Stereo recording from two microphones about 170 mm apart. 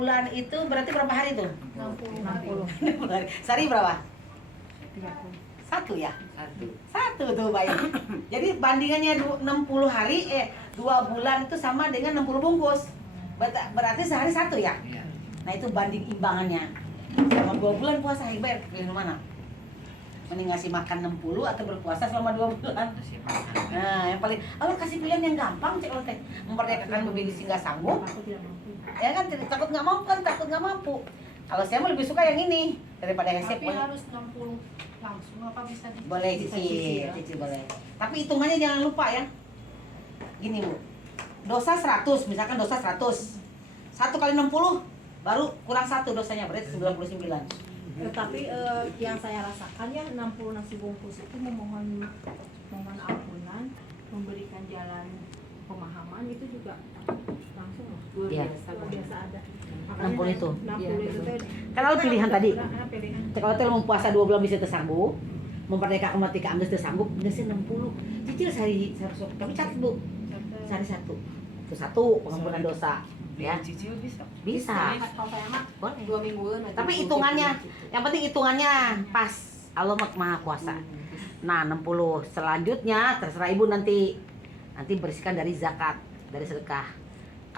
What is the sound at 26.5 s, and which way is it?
A woman's voice, 25° left (ahead or behind).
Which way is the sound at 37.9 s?
10° left (ahead or behind).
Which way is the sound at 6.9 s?
10° left (ahead or behind).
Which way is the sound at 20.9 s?
20° left (ahead or behind).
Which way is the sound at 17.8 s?
25° left (ahead or behind).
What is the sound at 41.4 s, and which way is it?
A woman's voice, 15° left (ahead or behind).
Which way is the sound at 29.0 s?
25° left (ahead or behind).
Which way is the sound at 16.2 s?
20° left (ahead or behind).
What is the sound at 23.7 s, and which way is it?
A woman's voice, 25° left (ahead or behind).